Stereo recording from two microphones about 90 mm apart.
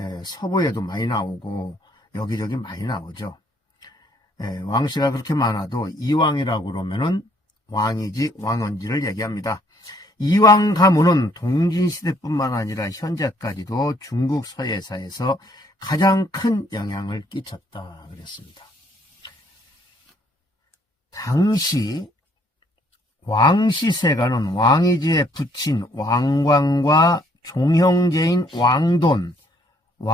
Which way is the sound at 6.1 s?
55° left (ahead or behind).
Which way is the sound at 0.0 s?
50° left (ahead or behind).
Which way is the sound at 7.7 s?
45° left (ahead or behind).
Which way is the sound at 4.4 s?
55° left (ahead or behind).